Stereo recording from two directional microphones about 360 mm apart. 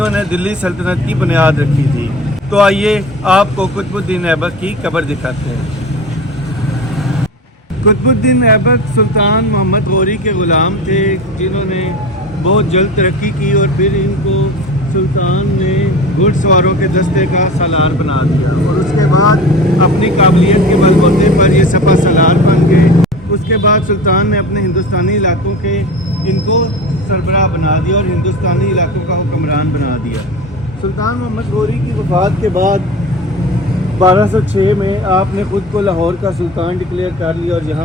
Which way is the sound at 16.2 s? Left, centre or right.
Left.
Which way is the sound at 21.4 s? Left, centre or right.
Left.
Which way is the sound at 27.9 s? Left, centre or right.
Left.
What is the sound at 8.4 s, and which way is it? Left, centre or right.
Speech, left.